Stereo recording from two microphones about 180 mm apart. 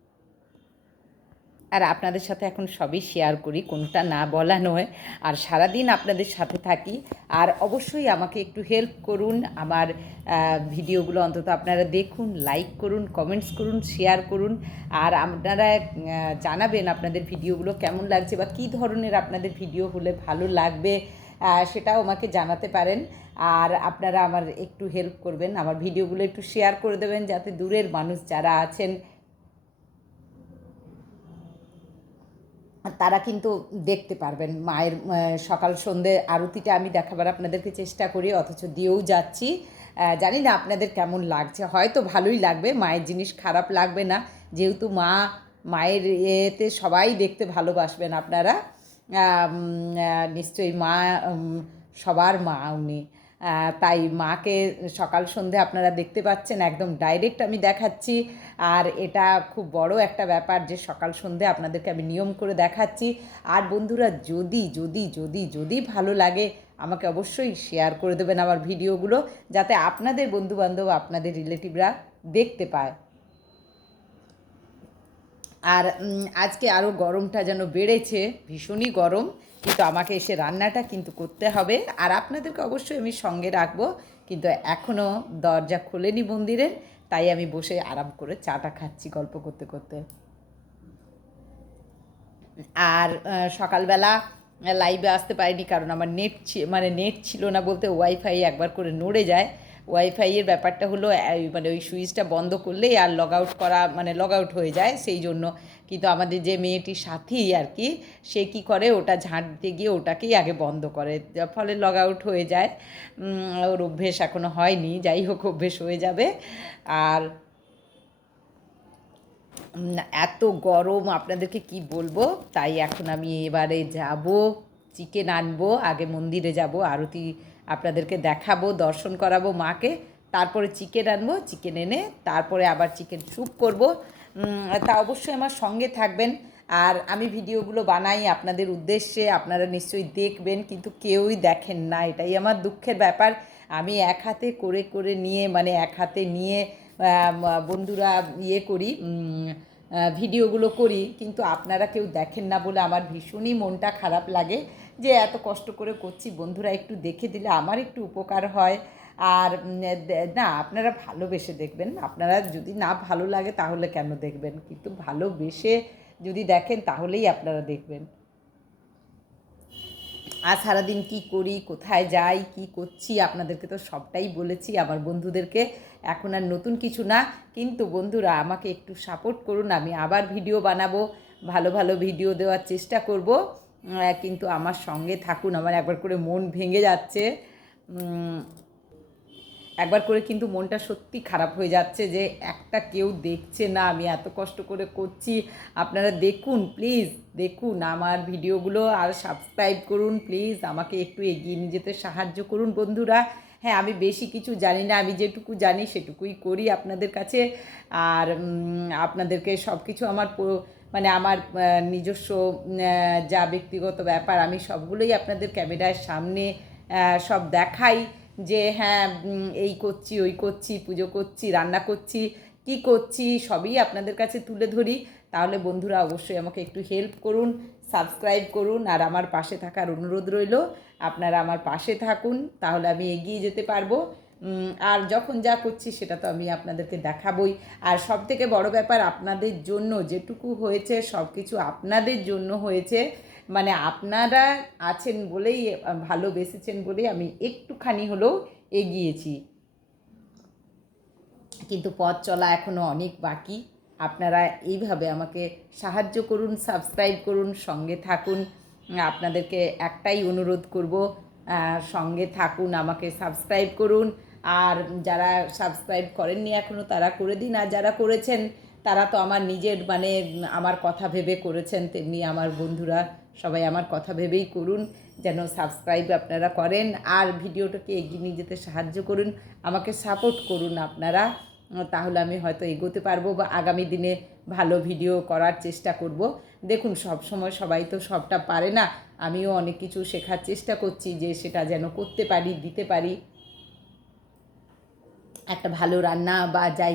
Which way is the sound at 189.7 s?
5° right (ahead or behind).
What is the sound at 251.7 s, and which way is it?
A woman's voice, 20° right (ahead or behind).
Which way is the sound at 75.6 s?
10° right (ahead or behind).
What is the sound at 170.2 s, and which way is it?
A woman's voice, 15° right (ahead or behind).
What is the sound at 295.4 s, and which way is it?
A woman's voice, 25° right (ahead or behind).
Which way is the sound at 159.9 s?
15° right (ahead or behind).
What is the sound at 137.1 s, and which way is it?
A woman's voice, 15° right (ahead or behind).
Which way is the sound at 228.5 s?
20° right (ahead or behind).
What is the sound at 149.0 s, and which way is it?
A woman's voice, 30° right (ahead or behind).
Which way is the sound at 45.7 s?
10° right (ahead or behind).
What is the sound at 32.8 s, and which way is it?
A woman's voice, 15° right (ahead or behind).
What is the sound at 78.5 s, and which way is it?
Speech, 5° left (ahead or behind).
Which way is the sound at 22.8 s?
15° right (ahead or behind).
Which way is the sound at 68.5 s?
15° right (ahead or behind).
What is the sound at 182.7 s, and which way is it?
Speech, 10° right (ahead or behind).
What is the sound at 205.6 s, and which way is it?
A woman's voice, 10° right (ahead or behind).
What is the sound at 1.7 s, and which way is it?
A woman's voice, 5° right (ahead or behind).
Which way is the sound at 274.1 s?
15° right (ahead or behind).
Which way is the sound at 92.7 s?
10° right (ahead or behind).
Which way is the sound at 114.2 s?
5° right (ahead or behind).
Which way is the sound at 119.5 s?
10° right (ahead or behind).